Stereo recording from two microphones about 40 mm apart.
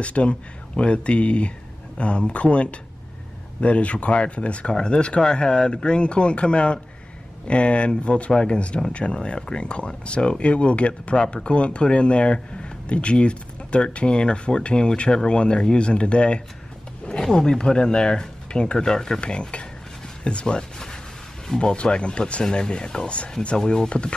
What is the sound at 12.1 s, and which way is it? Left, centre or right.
Speech, left.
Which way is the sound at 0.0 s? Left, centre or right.
Left.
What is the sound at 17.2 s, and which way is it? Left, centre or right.
Speech, centre.